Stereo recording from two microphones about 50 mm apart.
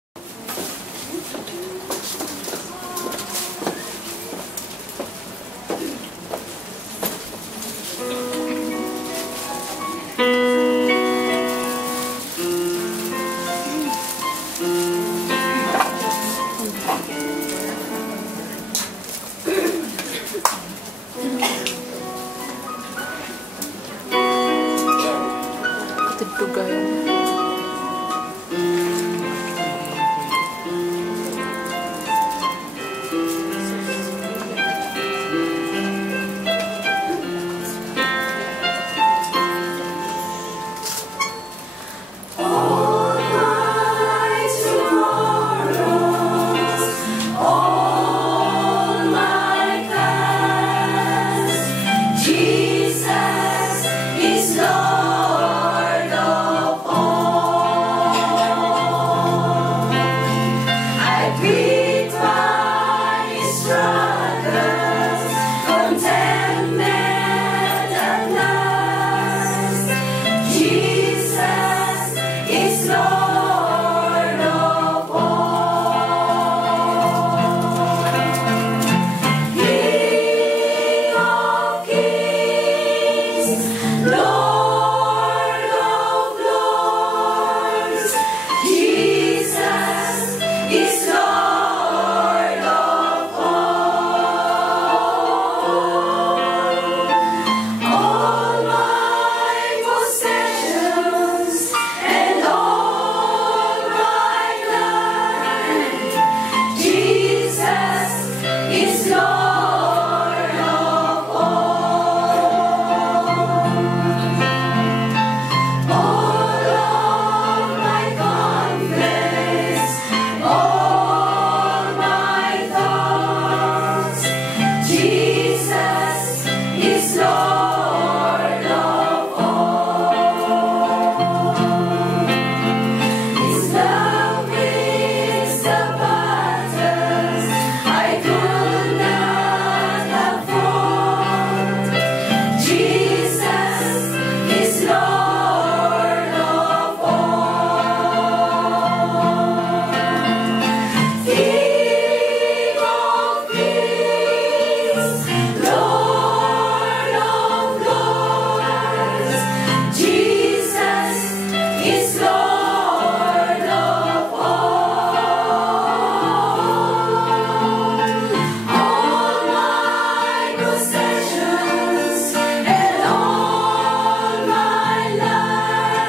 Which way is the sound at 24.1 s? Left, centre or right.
Centre.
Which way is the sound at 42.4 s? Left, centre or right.
Centre.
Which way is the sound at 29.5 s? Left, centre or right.
Centre.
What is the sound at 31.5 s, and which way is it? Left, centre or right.
Music, centre.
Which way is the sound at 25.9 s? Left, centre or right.
Centre.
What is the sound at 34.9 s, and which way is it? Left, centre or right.
Music, centre.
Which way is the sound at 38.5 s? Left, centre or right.
Centre.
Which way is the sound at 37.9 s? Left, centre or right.
Centre.